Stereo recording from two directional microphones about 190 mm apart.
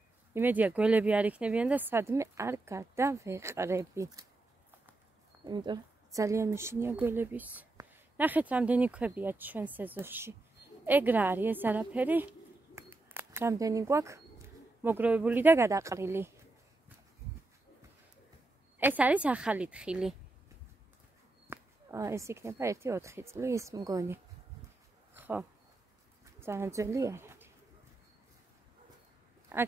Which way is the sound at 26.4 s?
15° right (ahead or behind).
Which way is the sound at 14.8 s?
10° right (ahead or behind).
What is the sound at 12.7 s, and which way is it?
Bird, 10° right (ahead or behind).